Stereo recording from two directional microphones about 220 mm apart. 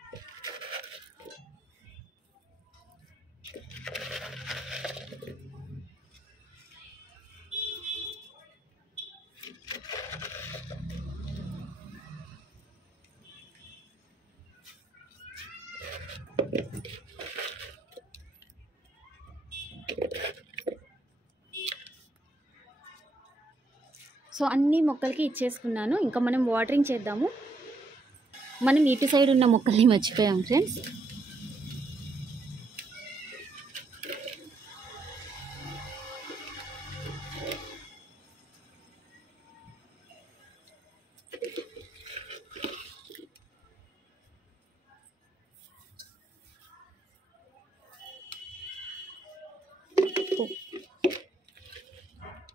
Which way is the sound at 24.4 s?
5° right (ahead or behind).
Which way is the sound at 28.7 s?
5° right (ahead or behind).